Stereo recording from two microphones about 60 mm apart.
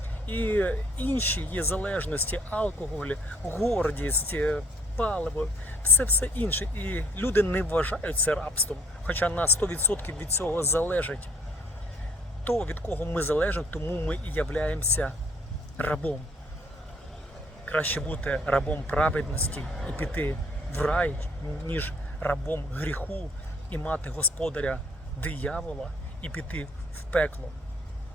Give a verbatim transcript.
І інші є залежності, алкоголь, гордість, паливо, все-все інше. І люди не вважають це рабством, хоча на сто відсотків від цього залежить. То, від кого ми залежимо, тому ми і являємося рабом. Краще бути рабом праведності і піти в рай, ніж рабом гріху і мати господаря диявола і піти в пекло.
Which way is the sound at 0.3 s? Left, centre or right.
Left.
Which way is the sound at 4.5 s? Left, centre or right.
Left.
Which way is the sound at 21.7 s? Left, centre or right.
Left.